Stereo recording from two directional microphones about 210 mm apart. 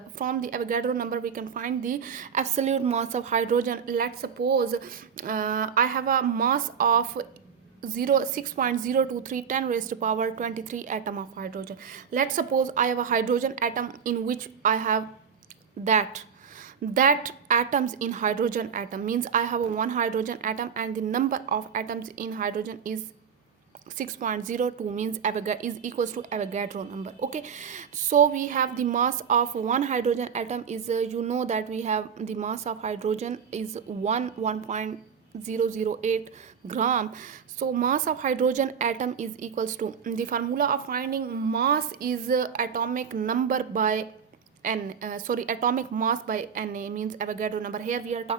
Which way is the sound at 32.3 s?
30° right (ahead or behind).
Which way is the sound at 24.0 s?
40° right (ahead or behind).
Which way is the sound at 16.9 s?
40° right (ahead or behind).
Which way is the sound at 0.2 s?
40° right (ahead or behind).